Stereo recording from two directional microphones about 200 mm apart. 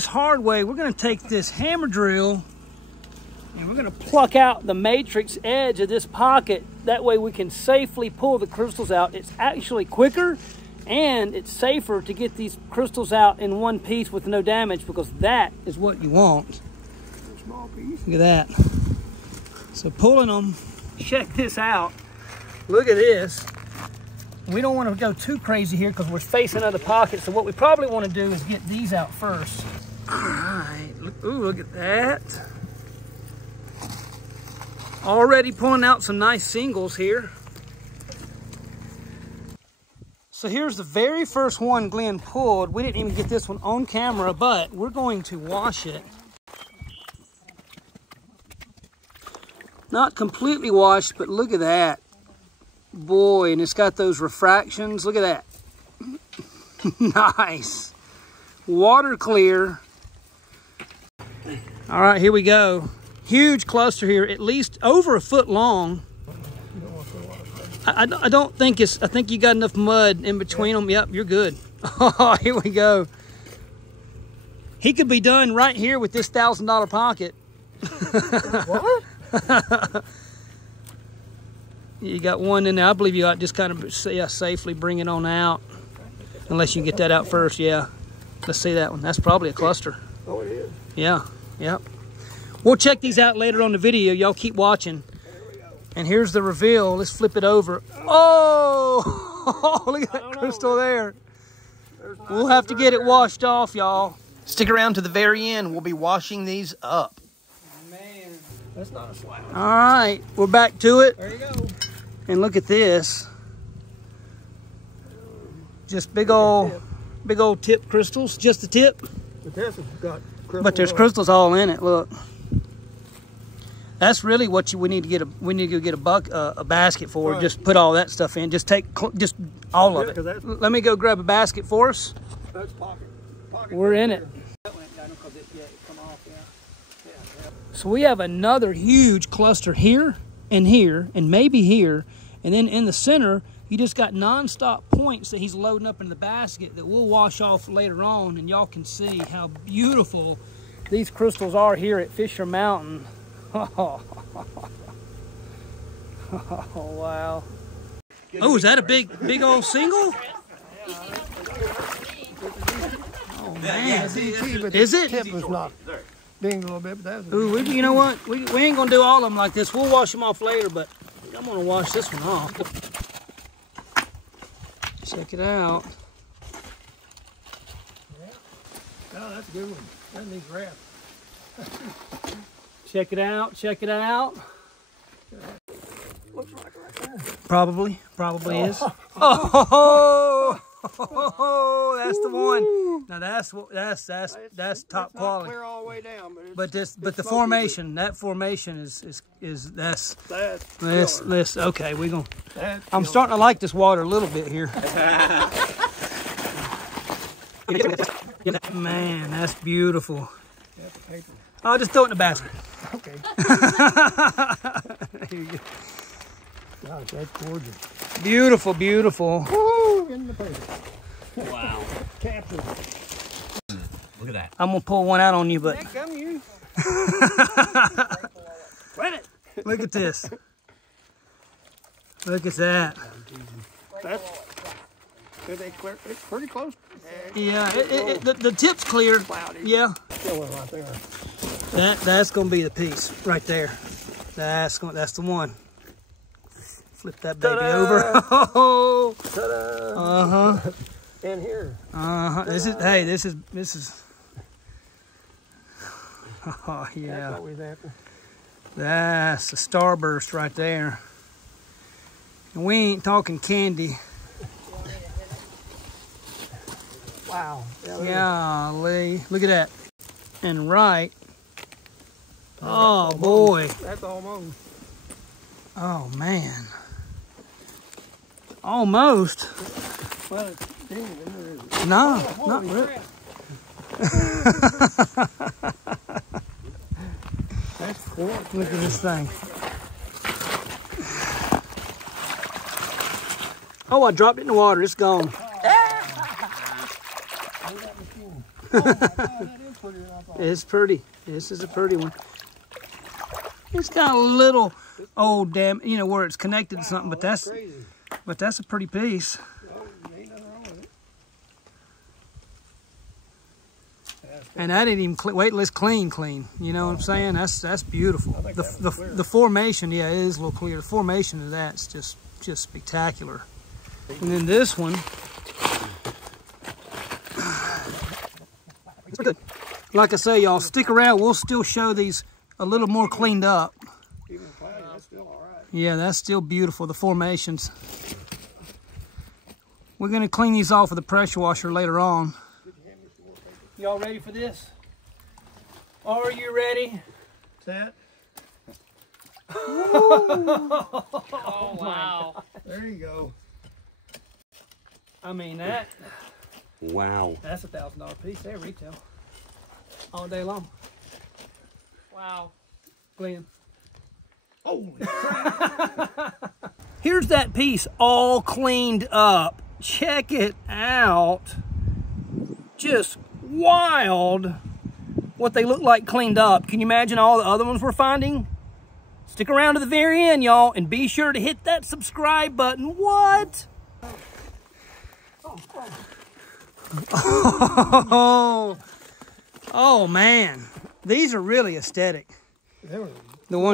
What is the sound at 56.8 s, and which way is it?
Speech, 15° left (ahead or behind).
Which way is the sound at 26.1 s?
10° left (ahead or behind).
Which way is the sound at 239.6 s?
20° left (ahead or behind).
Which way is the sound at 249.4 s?
20° right (ahead or behind).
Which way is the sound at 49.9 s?
25° left (ahead or behind).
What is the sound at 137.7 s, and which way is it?
Speech, 5° left (ahead or behind).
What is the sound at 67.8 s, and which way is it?
Speech, 25° left (ahead or behind).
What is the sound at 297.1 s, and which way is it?
Trickle, 5° left (ahead or behind).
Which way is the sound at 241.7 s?
20° left (ahead or behind).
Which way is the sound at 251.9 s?
15° left (ahead or behind).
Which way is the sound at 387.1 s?
15° left (ahead or behind).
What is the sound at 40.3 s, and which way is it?
Speech, 10° left (ahead or behind).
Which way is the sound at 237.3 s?
20° left (ahead or behind).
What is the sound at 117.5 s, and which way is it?
Speech, 35° left (ahead or behind).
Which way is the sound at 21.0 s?
5° left (ahead or behind).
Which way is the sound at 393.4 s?
Centre (ahead or behind).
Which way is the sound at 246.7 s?
15° left (ahead or behind).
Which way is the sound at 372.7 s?
5° left (ahead or behind).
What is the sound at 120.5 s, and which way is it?
Speech, 20° left (ahead or behind).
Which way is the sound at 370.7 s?
15° left (ahead or behind).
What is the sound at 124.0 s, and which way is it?
Speech, 20° left (ahead or behind).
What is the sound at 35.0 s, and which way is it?
Speech, 10° right (ahead or behind).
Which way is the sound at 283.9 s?
15° left (ahead or behind).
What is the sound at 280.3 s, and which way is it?
Speech, 5° left (ahead or behind).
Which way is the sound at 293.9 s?
15° left (ahead or behind).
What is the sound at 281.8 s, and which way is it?
Speech, 15° left (ahead or behind).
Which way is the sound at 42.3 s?
Centre (ahead or behind).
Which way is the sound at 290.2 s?
5° left (ahead or behind).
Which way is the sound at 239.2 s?
Centre (ahead or behind).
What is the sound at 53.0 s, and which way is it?
Speech, 20° left (ahead or behind).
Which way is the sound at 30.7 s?
10° right (ahead or behind).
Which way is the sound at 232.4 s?
15° left (ahead or behind).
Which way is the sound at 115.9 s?
15° left (ahead or behind).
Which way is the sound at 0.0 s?
10° left (ahead or behind).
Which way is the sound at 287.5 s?
5° left (ahead or behind).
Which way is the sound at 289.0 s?
5° left (ahead or behind).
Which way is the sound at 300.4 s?
15° left (ahead or behind).